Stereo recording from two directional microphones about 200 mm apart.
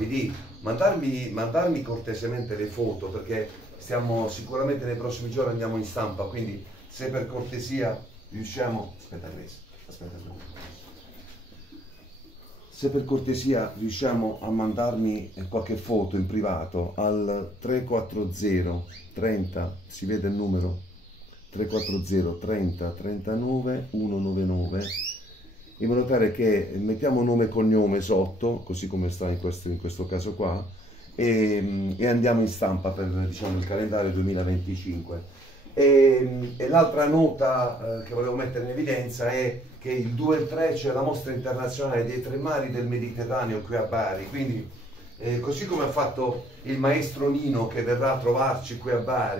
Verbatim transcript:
di mandarmi, mandarmi cortesemente le foto, perché stiamo sicuramente nei prossimi giorni andiamo in stampa, quindi se per cortesia riusciamo, aspetta Grace, aspetta, aspetta. se per cortesia riusciamo a mandarmi qualche foto in privato al tre quattro zero trenta, si vede il numero tre quattro zero trenta trentanove centonovantanove, in modo tale che mettiamo nome e cognome sotto, così come sta in questo, in questo caso qua, e, e andiamo in stampa per, diciamo, il calendario duemilaventicinque. E, e l'altra nota eh, che volevo mettere in evidenza è che il due e il tre c'è la mostra internazionale dei tre mari del Mediterraneo qui a Bari, quindi eh, così come ha fatto il maestro Nino che verrà a trovarci qui a Bari,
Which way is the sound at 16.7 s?
35° left (ahead or behind).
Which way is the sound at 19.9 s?
35° left (ahead or behind).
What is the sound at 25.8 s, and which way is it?
Speech, 40° left (ahead or behind).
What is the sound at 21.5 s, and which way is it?
Speech, 35° left (ahead or behind).